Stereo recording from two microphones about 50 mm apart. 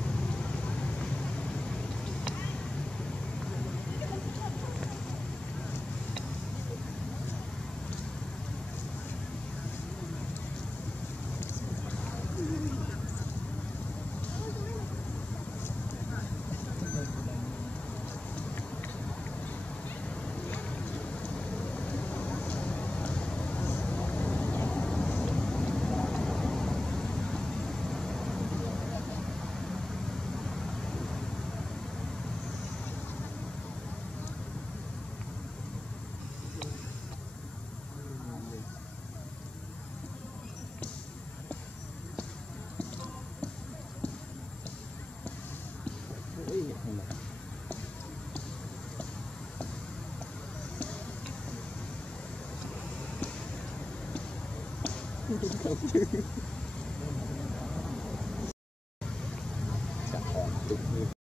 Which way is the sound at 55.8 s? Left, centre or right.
Left.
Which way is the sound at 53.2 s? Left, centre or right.
Left.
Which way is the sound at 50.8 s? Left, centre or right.
Left.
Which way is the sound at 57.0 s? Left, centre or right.
Centre.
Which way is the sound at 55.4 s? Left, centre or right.
Left.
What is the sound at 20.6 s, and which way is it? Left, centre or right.
Vehicle, left.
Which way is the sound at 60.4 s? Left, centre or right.
Centre.